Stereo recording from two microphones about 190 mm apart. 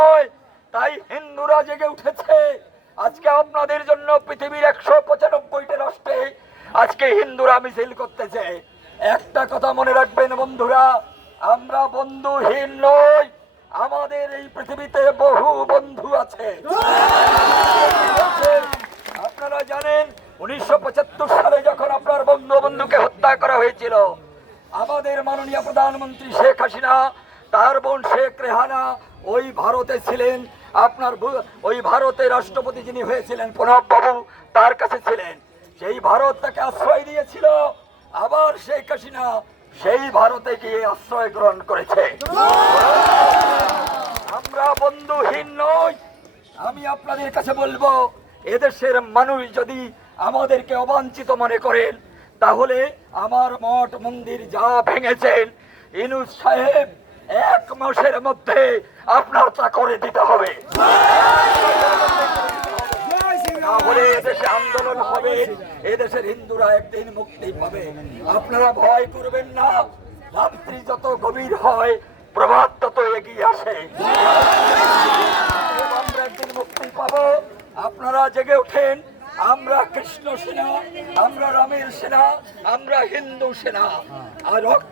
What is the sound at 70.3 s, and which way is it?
Speech, 25° right (ahead or behind).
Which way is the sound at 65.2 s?
35° right (ahead or behind).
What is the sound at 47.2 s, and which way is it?
A man's voice, 5° right (ahead or behind).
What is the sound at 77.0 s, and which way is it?
Speech, 15° left (ahead or behind).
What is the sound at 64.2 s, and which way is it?
Speech, 5° right (ahead or behind).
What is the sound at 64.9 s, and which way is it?
A man's voice, 20° right (ahead or behind).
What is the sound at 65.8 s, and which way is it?
A man's voice, 55° right (ahead or behind).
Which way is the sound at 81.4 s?
50° right (ahead or behind).